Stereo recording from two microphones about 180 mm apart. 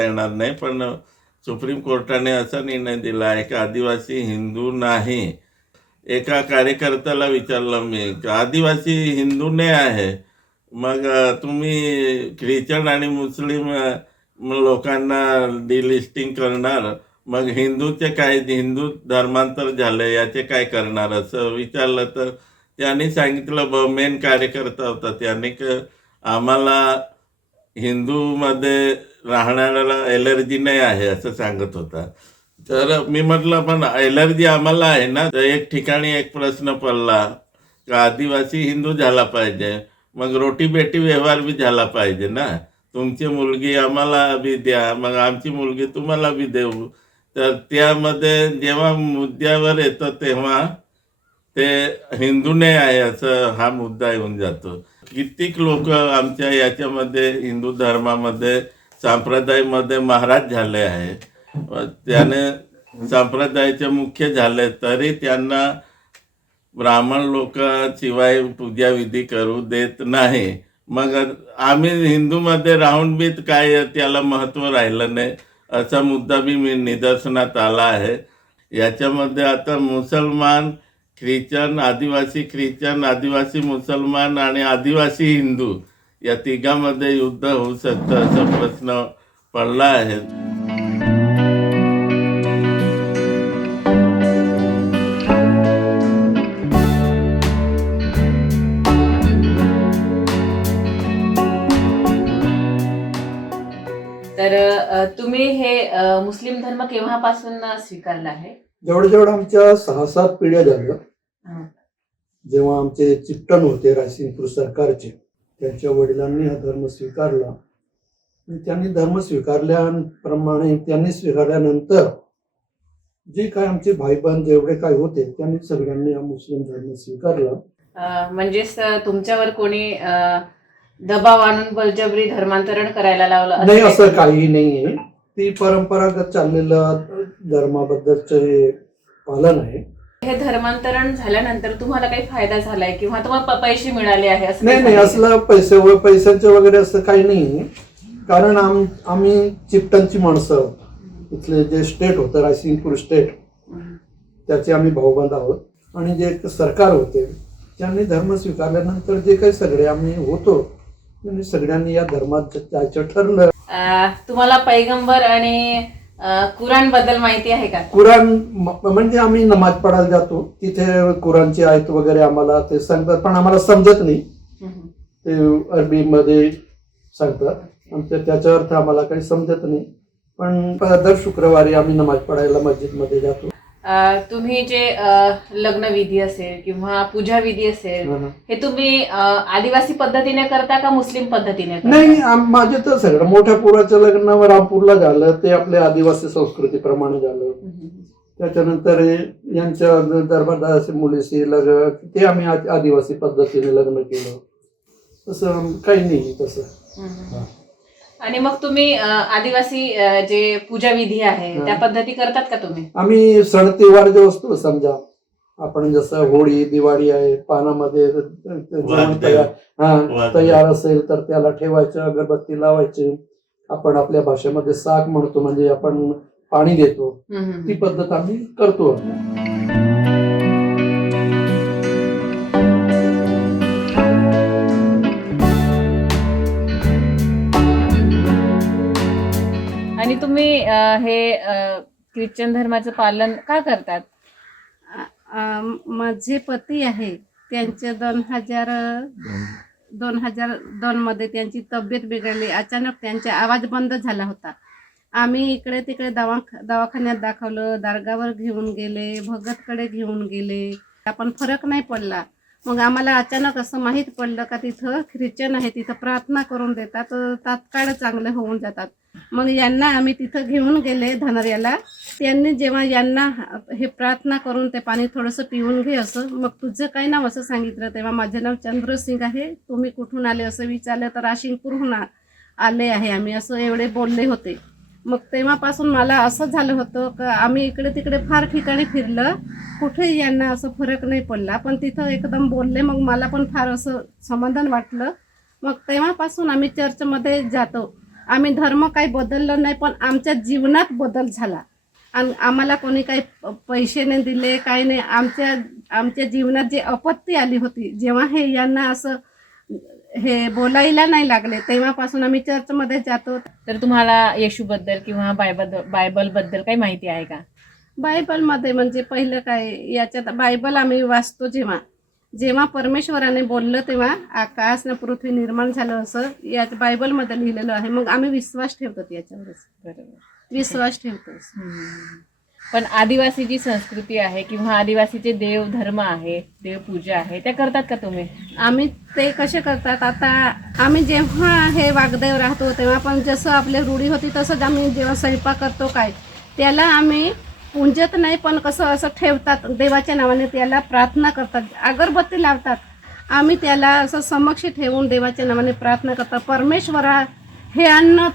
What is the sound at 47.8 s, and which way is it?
Speech, 5° left (ahead or behind).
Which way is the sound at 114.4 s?
15° left (ahead or behind).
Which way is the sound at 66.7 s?
5° left (ahead or behind).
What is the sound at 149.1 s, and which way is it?
Speech, 15° left (ahead or behind).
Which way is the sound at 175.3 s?
15° left (ahead or behind).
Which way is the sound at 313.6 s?
10° right (ahead or behind).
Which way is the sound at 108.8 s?
15° left (ahead or behind).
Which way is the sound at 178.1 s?
15° left (ahead or behind).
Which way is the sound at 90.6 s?
Centre (ahead or behind).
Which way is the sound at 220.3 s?
15° left (ahead or behind).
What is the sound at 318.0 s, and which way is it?
A woman's voice, 10° left (ahead or behind).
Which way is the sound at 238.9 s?
Centre (ahead or behind).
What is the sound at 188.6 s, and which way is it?
A woman's voice, centre (ahead or behind).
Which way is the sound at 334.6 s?
5° right (ahead or behind).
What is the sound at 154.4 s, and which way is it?
Speech, 15° left (ahead or behind).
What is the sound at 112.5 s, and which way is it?
Speech, 15° left (ahead or behind).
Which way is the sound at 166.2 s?
5° right (ahead or behind).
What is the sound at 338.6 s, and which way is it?
A woman's voice, 15° left (ahead or behind).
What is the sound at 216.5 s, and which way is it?
Speech, 15° left (ahead or behind).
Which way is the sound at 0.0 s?
Centre (ahead or behind).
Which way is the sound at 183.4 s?
5° right (ahead or behind).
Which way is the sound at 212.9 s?
15° left (ahead or behind).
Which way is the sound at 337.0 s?
5° right (ahead or behind).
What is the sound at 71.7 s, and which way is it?
A man's voice, 5° left (ahead or behind).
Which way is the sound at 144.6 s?
15° left (ahead or behind).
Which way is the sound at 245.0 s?
10° left (ahead or behind).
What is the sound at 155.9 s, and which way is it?
Speech, 15° left (ahead or behind).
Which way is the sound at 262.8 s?
10° left (ahead or behind).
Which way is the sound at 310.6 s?
15° left (ahead or behind).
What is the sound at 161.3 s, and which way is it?
Speech, 15° left (ahead or behind).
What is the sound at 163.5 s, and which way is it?
Speech, 10° right (ahead or behind).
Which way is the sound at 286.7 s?
10° left (ahead or behind).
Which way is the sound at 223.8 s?
15° left (ahead or behind).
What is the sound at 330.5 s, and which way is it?
A woman's voice, 15° left (ahead or behind).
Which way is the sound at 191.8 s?
15° left (ahead or behind).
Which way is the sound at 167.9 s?
15° left (ahead or behind).